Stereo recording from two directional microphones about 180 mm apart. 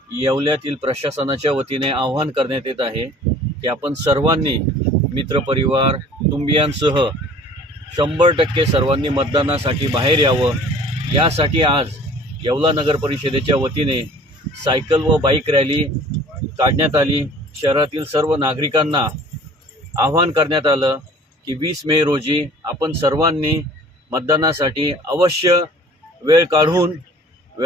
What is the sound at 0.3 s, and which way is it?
Speech, 25° right (ahead or behind).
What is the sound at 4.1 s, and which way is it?
Speech, 20° right (ahead or behind).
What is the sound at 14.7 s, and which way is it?
Speech, 25° right (ahead or behind).